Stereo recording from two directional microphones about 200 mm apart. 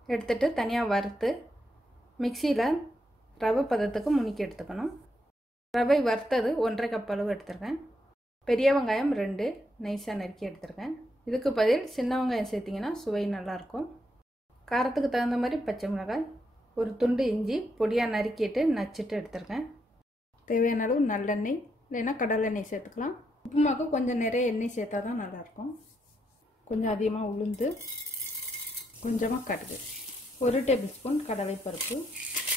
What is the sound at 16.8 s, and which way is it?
A woman's voice, centre (ahead or behind).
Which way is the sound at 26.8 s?
35° left (ahead or behind).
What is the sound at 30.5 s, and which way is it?
A woman's voice, 35° left (ahead or behind).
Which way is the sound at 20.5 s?
40° left (ahead or behind).